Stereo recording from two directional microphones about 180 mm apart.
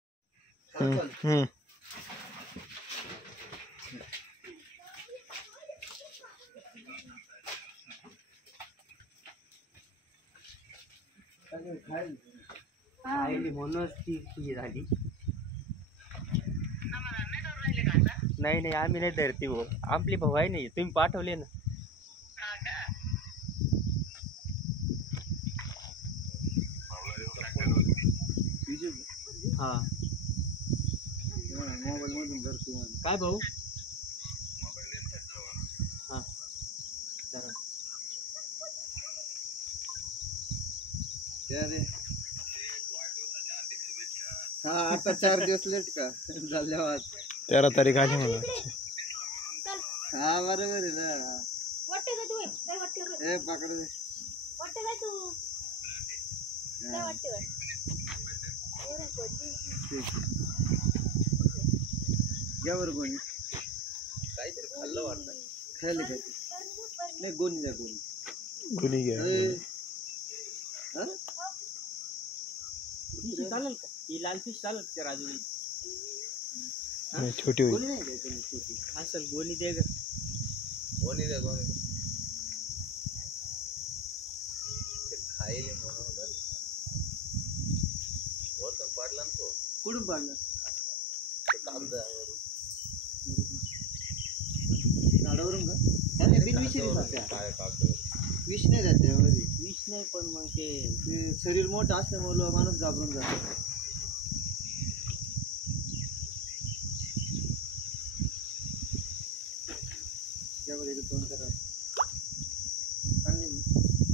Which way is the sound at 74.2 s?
25° left (ahead or behind).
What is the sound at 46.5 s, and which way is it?
Speech, 25° left (ahead or behind).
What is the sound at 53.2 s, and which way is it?
Speech, 30° left (ahead or behind).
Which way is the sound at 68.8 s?
50° left (ahead or behind).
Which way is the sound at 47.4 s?
40° left (ahead or behind).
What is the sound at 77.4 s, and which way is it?
Speech, 50° left (ahead or behind).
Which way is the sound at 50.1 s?
30° left (ahead or behind).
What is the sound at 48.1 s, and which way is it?
Speech, 20° left (ahead or behind).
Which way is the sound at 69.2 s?
25° left (ahead or behind).